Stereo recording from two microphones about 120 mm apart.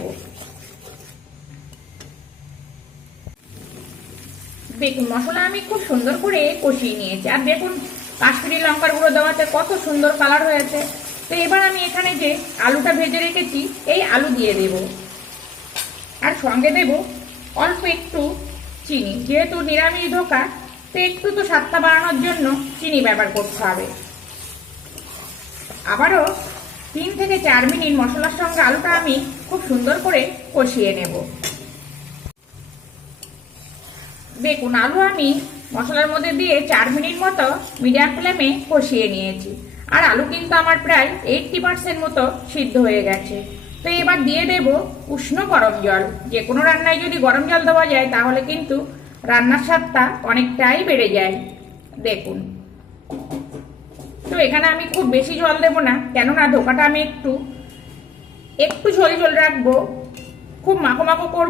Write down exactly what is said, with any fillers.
বেগুন মশলা আমি খুব সুন্দর করে কষিয়ে নিয়েছি। আর দেখুন কাশ্মীরি লঙ্কার গুঁড়ো দেওয়াতে কত সুন্দর কালার হয়েছে। তো এবার আমি এখানে যে আলুটা ভেজে রেখেছি এই আলু দিয়ে দেব, আর সঙ্গে দেব অল্প একটু চিনি। যেহেতু নিরামিষ ধোকা তো একটু তো স্বাদটা বাড়ানোর জন্য চিনি ব্যবহার করতে হবে। আবারও তিন থেকে চার মিনিট মশলার সঙ্গে আলুটা আমি খুব সুন্দর করে কষিয়ে নেব। দেখুন আলু আমি মশলার মধ্যে দিয়ে চার মিনিট মতো মিডিয়াম ফ্লেমে কষিয়ে নিয়েছি। আর আলু কিন্তু আমার প্রায় এইটটি পার্সেন্ট মতো সিদ্ধ হয়ে গেছে। তো এবার দিয়ে দেব উষ্ণ গরম জল। যে কোনো রান্নায় যদি গরম জল দেওয়া যায় তাহলে কিন্তু রান্নার স্বাদটা অনেকটাই বেড়ে যায়। দেখুন তো এখানে আমি খুব বেশি জল দেব না, কেননা ধোকাটা আমি একটু একটু ঝোল ঝোল রাখবো, খুব মাখো মাখো করবো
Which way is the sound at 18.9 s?
15° left (ahead or behind).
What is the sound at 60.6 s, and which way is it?
Speech, 10° left (ahead or behind).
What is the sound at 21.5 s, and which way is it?
A woman's voice, 10° left (ahead or behind).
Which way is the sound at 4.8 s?
15° left (ahead or behind).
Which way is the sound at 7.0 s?
15° left (ahead or behind).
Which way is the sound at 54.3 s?
10° left (ahead or behind).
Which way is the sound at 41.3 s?
10° left (ahead or behind).